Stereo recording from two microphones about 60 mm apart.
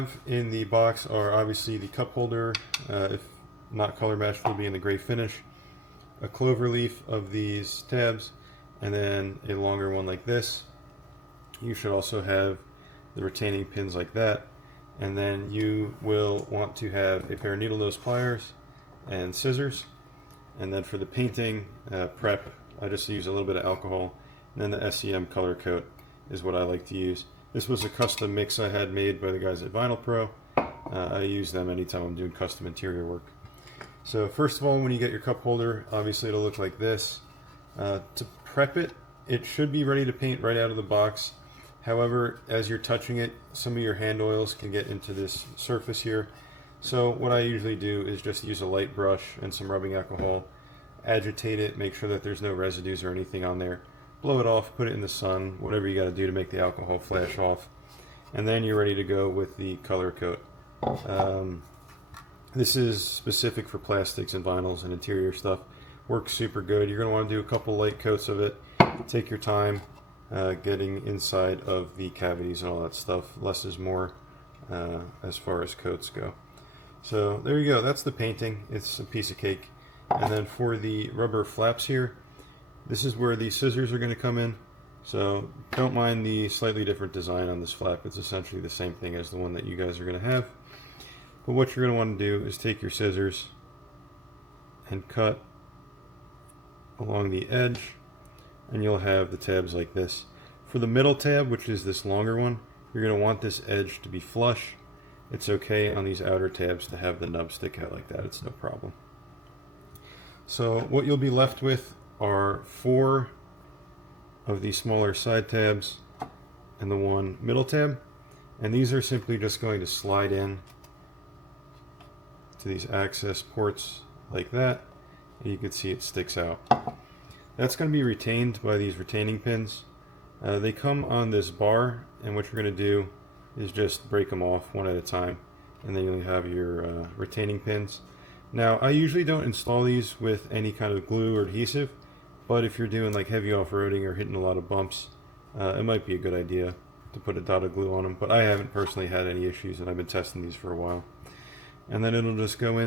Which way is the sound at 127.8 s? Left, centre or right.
Right.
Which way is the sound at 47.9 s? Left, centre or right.
Right.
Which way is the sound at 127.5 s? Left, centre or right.
Right.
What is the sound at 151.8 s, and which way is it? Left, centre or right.
Speech, right.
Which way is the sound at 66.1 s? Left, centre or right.
Right.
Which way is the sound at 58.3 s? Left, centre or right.
Right.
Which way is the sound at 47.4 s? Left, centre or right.
Right.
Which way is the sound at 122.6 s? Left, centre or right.
Right.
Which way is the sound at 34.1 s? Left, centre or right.
Right.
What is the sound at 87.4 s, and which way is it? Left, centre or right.
Speech, right.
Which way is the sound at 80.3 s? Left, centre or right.
Right.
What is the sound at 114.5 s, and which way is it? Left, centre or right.
Speech, right.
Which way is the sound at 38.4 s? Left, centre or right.
Right.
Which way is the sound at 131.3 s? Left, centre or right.
Right.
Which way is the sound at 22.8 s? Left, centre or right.
Right.